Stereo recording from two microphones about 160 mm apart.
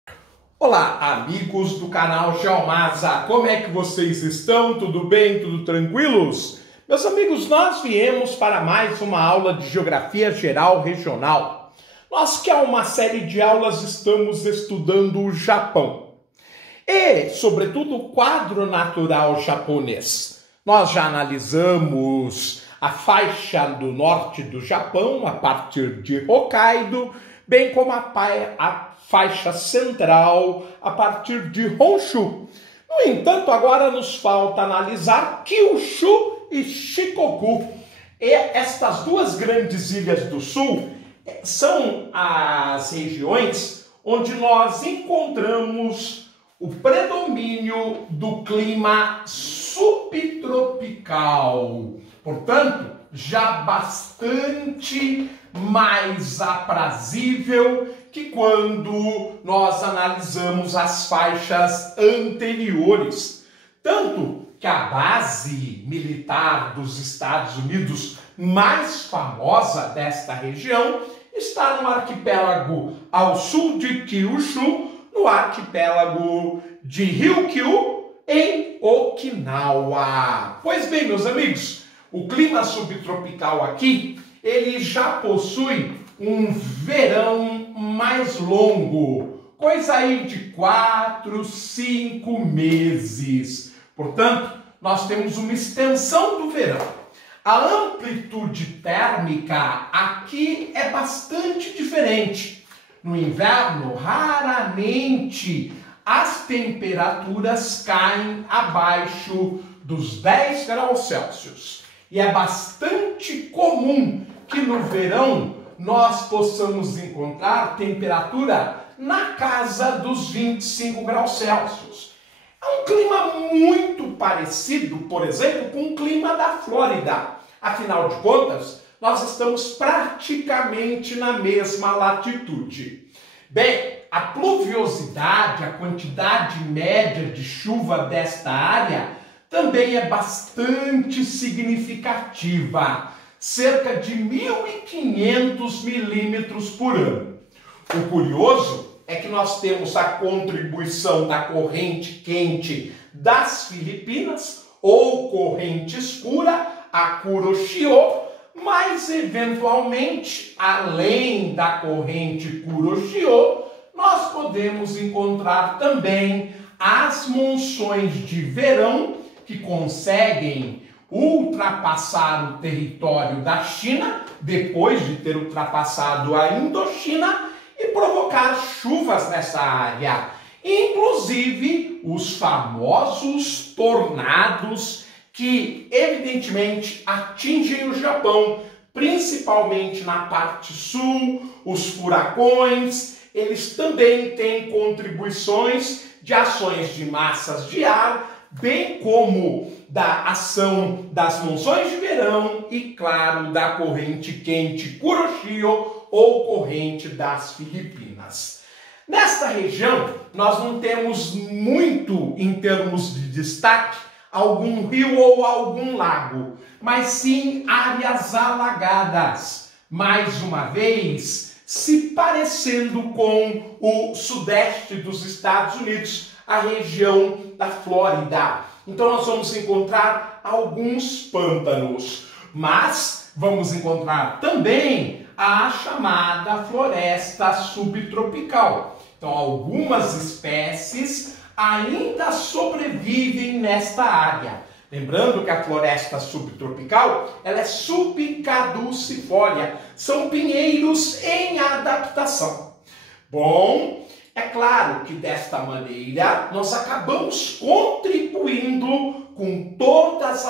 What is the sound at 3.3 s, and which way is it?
Speech, 30° left (ahead or behind).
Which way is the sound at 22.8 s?
35° left (ahead or behind).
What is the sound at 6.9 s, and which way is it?
Speech, 30° left (ahead or behind).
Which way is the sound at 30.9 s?
40° left (ahead or behind).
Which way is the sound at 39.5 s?
40° left (ahead or behind).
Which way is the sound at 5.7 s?
15° left (ahead or behind).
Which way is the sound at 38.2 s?
60° left (ahead or behind).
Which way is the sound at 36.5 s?
30° left (ahead or behind).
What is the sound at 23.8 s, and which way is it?
Speech, 50° left (ahead or behind).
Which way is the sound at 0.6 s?
25° left (ahead or behind).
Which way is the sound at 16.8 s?
15° left (ahead or behind).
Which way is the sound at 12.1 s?
35° left (ahead or behind).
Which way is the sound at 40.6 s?
5° right (ahead or behind).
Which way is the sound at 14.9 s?
25° left (ahead or behind).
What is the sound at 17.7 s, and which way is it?
Speech, 40° left (ahead or behind).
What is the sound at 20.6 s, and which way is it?
Speech, 15° left (ahead or behind).